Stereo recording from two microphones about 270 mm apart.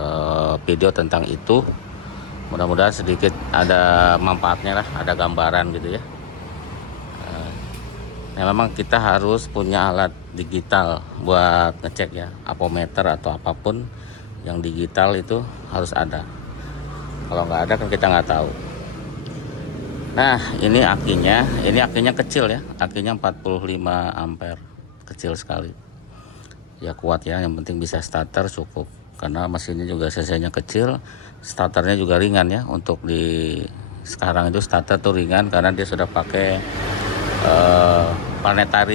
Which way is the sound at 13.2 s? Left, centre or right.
Left.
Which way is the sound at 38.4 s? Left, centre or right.
Left.